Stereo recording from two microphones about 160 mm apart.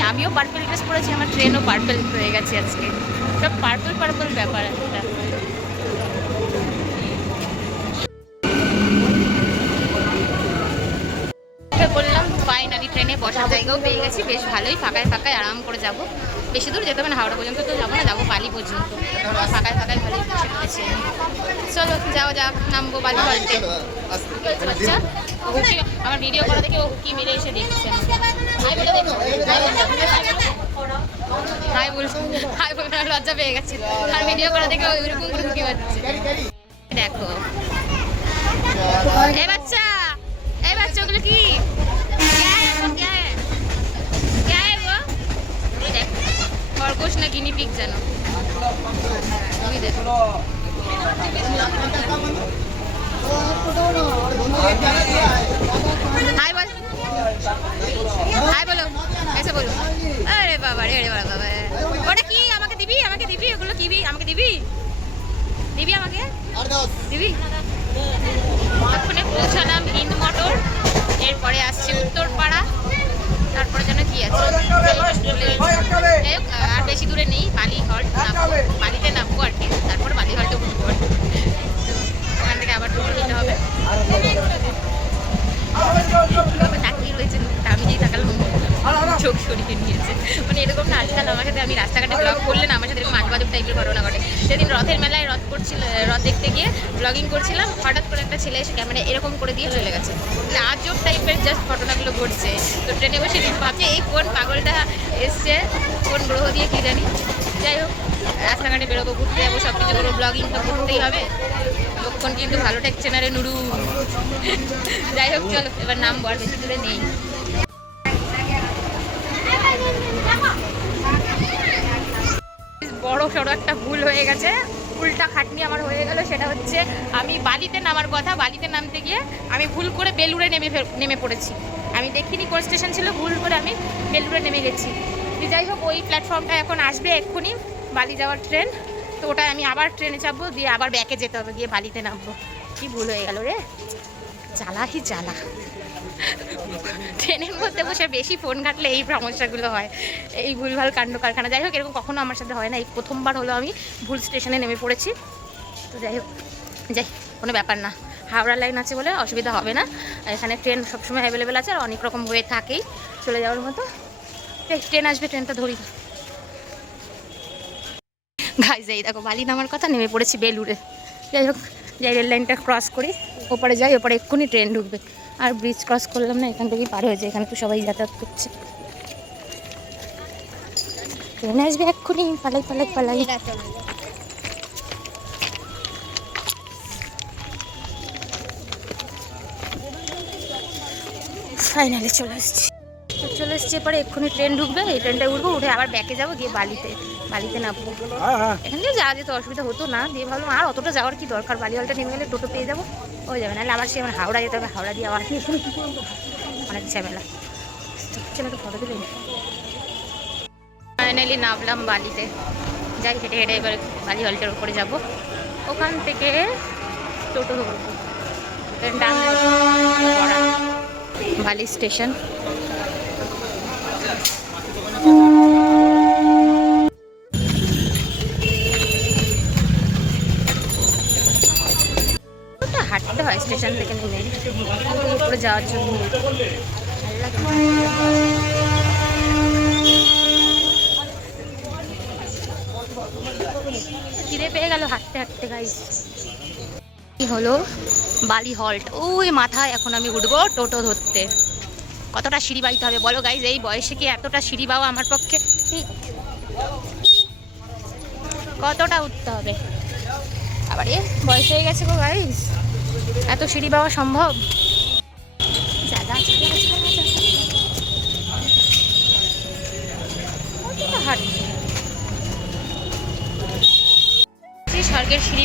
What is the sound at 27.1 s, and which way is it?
Speech, 35° left (ahead or behind).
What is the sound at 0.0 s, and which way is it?
Vehicle, 5° right (ahead or behind).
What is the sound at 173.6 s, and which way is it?
Speech, 25° right (ahead or behind).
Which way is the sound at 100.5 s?
Centre (ahead or behind).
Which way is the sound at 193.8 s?
10° right (ahead or behind).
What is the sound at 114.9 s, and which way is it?
Speech, centre (ahead or behind).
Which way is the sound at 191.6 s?
10° right (ahead or behind).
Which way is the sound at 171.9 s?
15° right (ahead or behind).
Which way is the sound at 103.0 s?
Centre (ahead or behind).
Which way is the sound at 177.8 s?
10° right (ahead or behind).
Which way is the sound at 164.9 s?
5° right (ahead or behind).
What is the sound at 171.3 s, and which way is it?
Speech, 25° right (ahead or behind).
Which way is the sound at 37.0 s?
10° right (ahead or behind).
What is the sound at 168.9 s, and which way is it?
Speech, 10° left (ahead or behind).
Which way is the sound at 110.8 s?
5° right (ahead or behind).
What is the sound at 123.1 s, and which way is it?
Speech, 10° right (ahead or behind).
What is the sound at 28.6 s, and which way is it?
Speech, 30° left (ahead or behind).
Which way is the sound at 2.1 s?
10° right (ahead or behind).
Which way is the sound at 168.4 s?
10° right (ahead or behind).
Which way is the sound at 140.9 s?
Centre (ahead or behind).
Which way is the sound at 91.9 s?
5° right (ahead or behind).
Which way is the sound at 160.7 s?
15° right (ahead or behind).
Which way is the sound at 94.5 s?
5° right (ahead or behind).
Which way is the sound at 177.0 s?
5° right (ahead or behind).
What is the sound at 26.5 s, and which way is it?
Speech, 25° left (ahead or behind).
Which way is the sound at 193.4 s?
15° right (ahead or behind).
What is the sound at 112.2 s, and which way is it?
Speech, centre (ahead or behind).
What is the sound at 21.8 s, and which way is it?
Speech, centre (ahead or behind).